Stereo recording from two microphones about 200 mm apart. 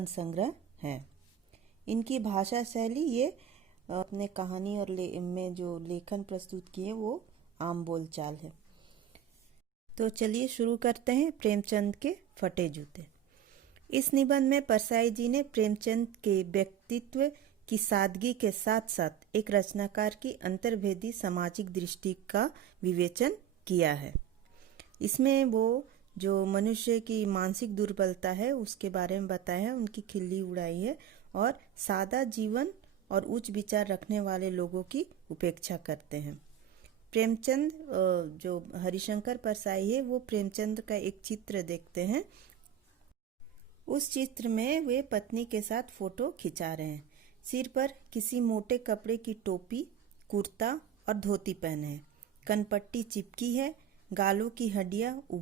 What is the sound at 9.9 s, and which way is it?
A woman's voice, 40° right (ahead or behind).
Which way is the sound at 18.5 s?
45° right (ahead or behind).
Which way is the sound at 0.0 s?
30° right (ahead or behind).